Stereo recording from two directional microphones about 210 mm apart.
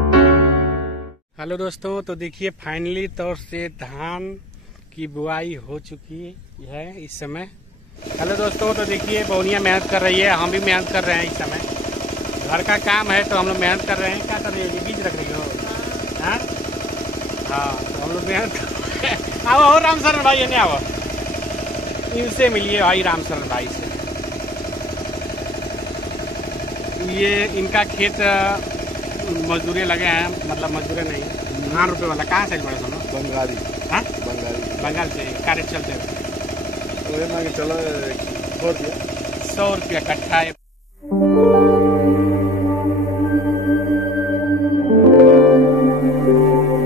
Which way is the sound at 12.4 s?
Centre (ahead or behind).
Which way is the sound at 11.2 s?
30° left (ahead or behind).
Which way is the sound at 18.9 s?
Centre (ahead or behind).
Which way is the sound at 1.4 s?
Centre (ahead or behind).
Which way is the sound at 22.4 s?
5° left (ahead or behind).